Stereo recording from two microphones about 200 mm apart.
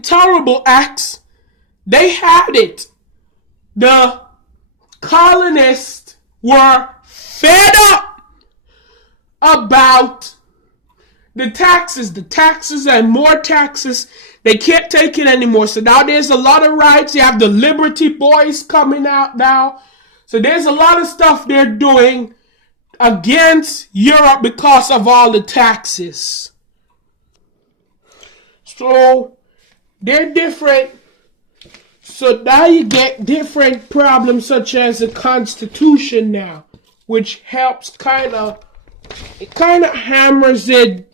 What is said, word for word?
terrible acts. They had it. The colonists were fed up about the taxes, the taxes and more taxes. They can't take it anymore. So now there's a lot of riots. You have the Liberty Boys coming out now. So there's a lot of stuff they're doing against Europe because of all the taxes. So they're different. So now you get different problems such as the Constitution now, which helps kind of, it kind of hammers it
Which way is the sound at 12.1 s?
55° left (ahead or behind).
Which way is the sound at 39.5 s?
35° left (ahead or behind).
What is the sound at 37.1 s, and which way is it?
Speech, 25° left (ahead or behind).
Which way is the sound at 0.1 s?
40° left (ahead or behind).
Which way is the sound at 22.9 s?
45° left (ahead or behind).